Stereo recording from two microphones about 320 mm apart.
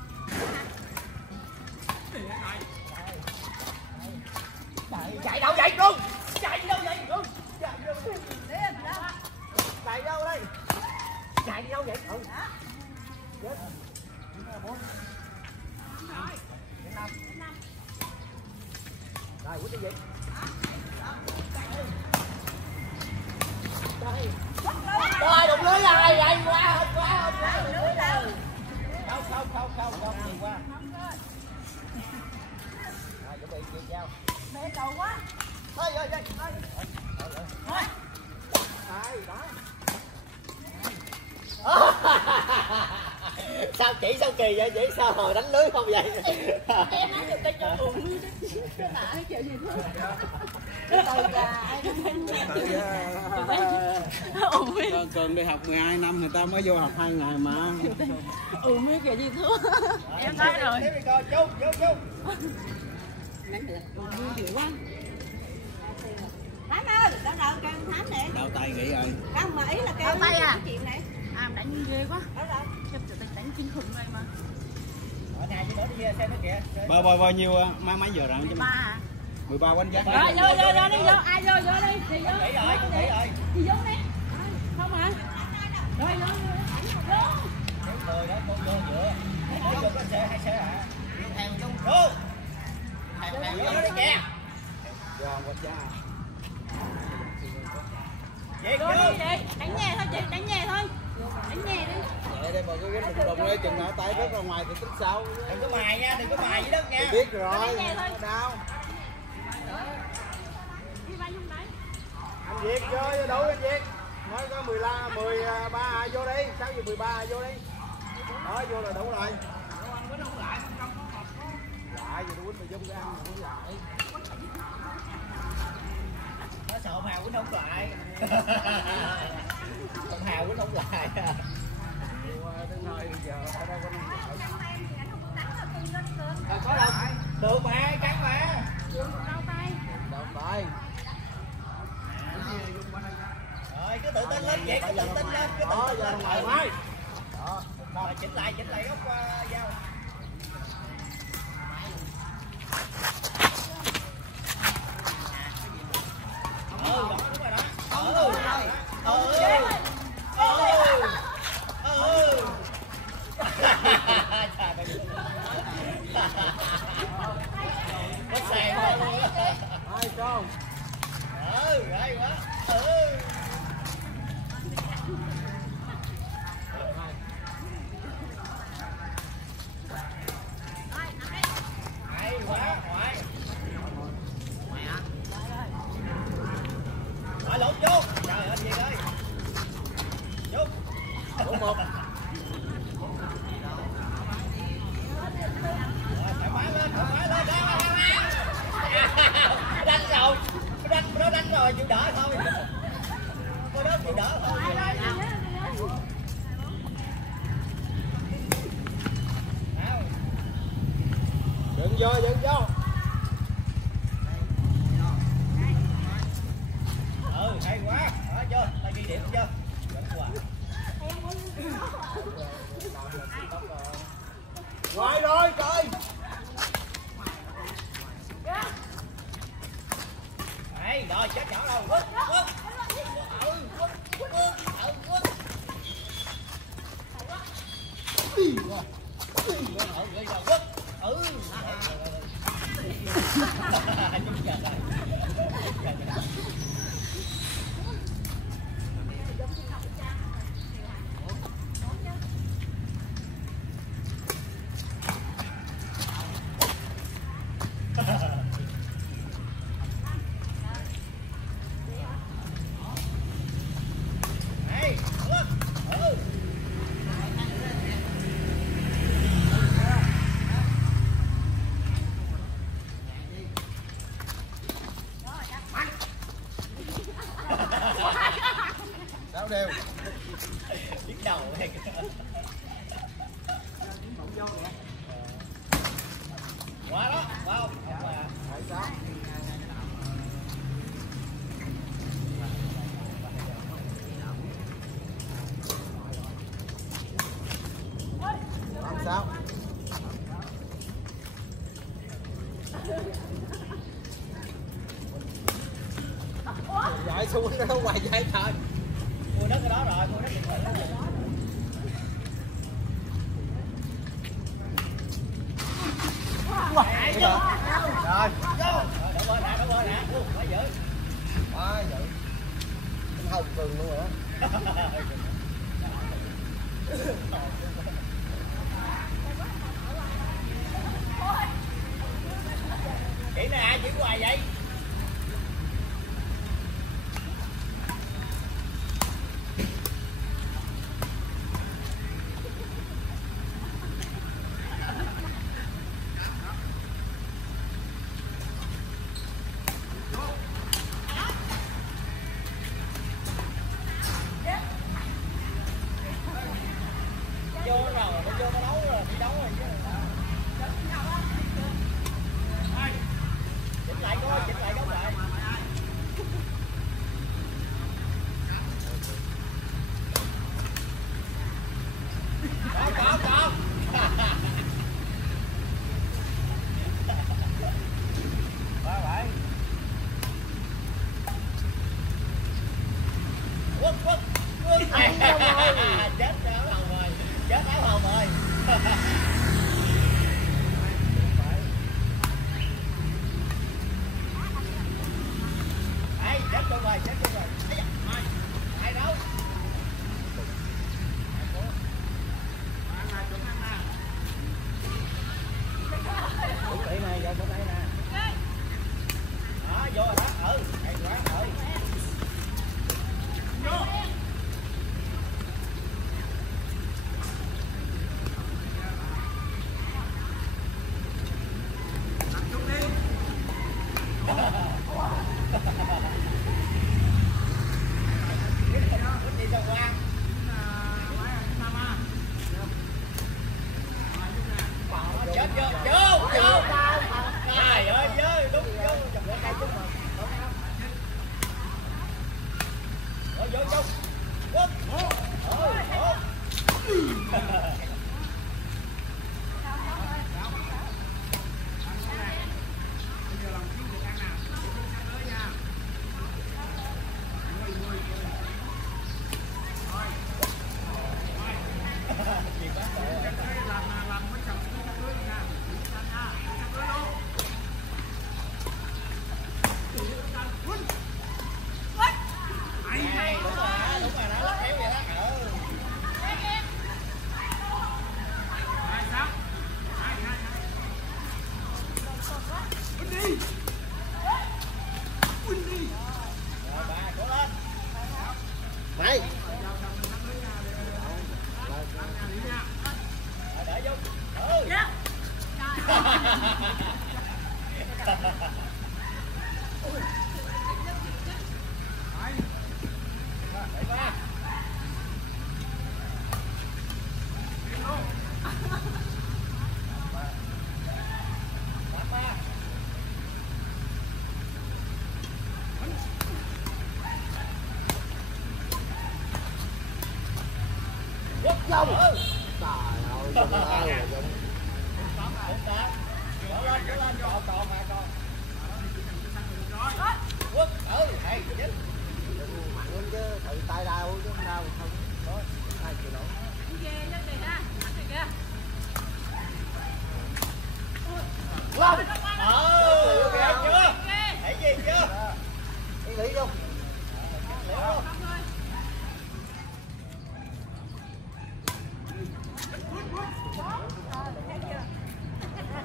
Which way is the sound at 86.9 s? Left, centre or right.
Right.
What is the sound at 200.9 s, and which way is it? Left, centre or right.
Vehicle, right.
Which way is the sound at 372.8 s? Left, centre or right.
Right.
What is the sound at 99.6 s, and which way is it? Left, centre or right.
Speech, centre.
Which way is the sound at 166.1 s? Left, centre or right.
Right.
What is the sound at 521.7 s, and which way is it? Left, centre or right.
Speech, right.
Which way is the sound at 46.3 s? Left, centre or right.
Right.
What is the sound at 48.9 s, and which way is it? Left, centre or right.
Speech, right.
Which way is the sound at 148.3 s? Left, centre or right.
Right.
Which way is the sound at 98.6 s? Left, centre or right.
Right.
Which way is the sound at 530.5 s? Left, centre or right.
Right.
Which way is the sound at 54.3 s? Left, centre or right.
Centre.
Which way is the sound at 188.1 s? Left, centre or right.
Centre.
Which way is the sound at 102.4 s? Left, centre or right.
Centre.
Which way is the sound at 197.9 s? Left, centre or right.
Right.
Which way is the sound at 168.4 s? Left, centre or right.
Right.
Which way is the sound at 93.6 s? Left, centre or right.
Right.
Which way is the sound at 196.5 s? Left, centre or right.
Right.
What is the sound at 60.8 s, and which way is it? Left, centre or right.
Speech, right.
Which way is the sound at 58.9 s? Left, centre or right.
Centre.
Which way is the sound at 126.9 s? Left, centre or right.
Right.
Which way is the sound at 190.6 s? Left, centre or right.
Right.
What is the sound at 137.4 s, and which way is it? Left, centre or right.
Speech, right.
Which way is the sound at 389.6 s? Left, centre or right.
Centre.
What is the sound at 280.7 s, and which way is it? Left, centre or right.
Music, right.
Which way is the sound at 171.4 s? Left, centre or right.
Right.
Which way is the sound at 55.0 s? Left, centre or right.
Centre.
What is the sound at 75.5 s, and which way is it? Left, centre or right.
Speech, right.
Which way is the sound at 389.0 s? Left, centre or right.
Centre.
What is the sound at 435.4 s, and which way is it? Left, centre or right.
Vehicle, right.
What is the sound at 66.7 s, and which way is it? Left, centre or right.
Speech, right.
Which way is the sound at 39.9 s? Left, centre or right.
Centre.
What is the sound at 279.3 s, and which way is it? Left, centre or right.
Music, centre.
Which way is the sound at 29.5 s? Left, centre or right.
Centre.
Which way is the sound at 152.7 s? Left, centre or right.
Centre.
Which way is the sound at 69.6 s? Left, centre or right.
Right.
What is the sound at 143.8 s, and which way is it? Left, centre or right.
Vehicle, right.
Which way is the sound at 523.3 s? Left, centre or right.
Right.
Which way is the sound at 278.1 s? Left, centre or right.
Centre.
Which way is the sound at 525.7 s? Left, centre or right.
Right.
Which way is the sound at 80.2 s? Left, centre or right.
Centre.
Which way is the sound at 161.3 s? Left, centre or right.
Centre.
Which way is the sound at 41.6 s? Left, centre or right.
Centre.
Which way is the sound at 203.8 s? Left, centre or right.
Right.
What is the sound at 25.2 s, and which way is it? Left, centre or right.
Chatter, centre.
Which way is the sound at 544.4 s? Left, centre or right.
Right.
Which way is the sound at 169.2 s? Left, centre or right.
Right.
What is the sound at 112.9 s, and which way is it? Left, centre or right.
Speech, centre.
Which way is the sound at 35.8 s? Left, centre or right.
Centre.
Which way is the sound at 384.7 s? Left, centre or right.
Right.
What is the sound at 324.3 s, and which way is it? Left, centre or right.
Vehicle, right.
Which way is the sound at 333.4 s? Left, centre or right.
Right.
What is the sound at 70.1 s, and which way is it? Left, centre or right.
Speech, centre.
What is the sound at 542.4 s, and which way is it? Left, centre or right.
Hubbub, right.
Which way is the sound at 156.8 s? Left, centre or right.
Centre.